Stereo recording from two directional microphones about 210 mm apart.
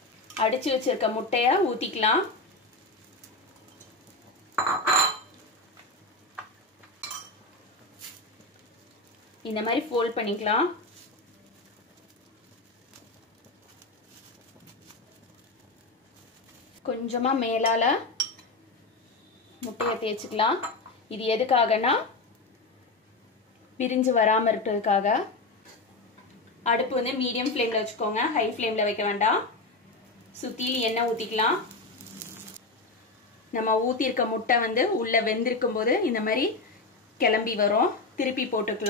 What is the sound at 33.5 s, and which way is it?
Speech, 40° left (ahead or behind).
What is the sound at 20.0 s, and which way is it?
A woman's voice, 25° left (ahead or behind).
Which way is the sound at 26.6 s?
30° left (ahead or behind).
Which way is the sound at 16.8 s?
30° left (ahead or behind).